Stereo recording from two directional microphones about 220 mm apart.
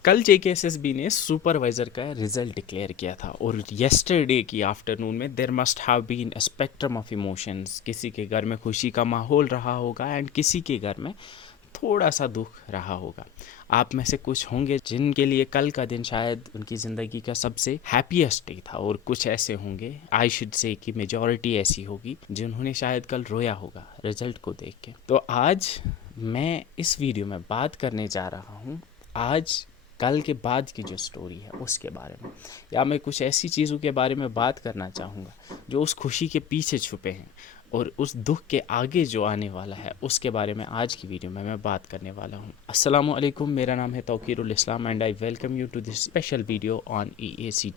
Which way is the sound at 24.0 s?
25° left (ahead or behind).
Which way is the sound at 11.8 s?
40° left (ahead or behind).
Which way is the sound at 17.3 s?
35° left (ahead or behind).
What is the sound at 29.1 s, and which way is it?
Speech, 25° left (ahead or behind).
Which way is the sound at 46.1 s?
45° left (ahead or behind).